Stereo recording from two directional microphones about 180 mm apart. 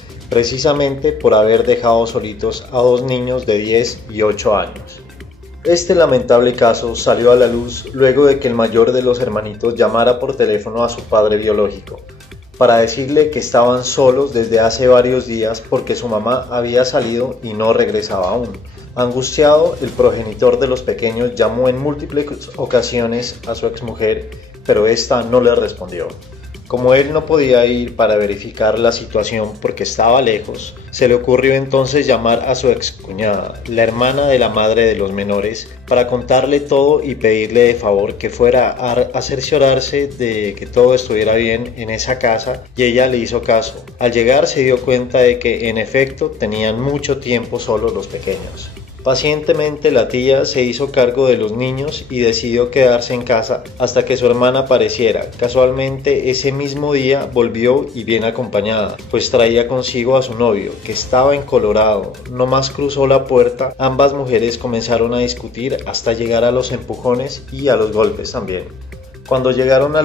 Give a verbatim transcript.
precisamente por haber dejado solitos a dos niños de diez y ocho años. Este lamentable caso salió a la luz luego de que el mayor de los hermanitos llamara por teléfono a su padre biológico para decirle que estaban solos desde hace varios días porque su mamá había salido y no regresaba aún. Angustiado, el progenitor de los pequeños llamó en múltiples ocasiones a su exmujer, pero esta no le respondió. Como él no podía ir para verificar la situación porque estaba lejos, se le ocurrió entonces llamar a su excuñada, la hermana de la madre de los menores, para contarle todo y pedirle de favor que fuera a cerciorarse de que todo estuviera bien en esa casa, y ella le hizo caso. Al llegar se dio cuenta de que en efecto tenían mucho tiempo solos los pequeños. Pacientemente la tía se hizo cargo de los niños y decidió quedarse en casa hasta que su hermana apareciera. Casualmente ese mismo día volvió y bien acompañada, pues traía consigo a su novio, que estaba en Colorado. No más cruzó la puerta, ambas mujeres comenzaron a discutir hasta llegar a los empujones y a los golpes también. Cuando llegaron al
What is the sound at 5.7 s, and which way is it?
Speech, 15° left (ahead or behind).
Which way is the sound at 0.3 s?
25° left (ahead or behind).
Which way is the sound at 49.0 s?
25° left (ahead or behind).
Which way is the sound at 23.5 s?
20° left (ahead or behind).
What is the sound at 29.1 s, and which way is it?
Speech, 40° left (ahead or behind).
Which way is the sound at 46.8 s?
30° left (ahead or behind).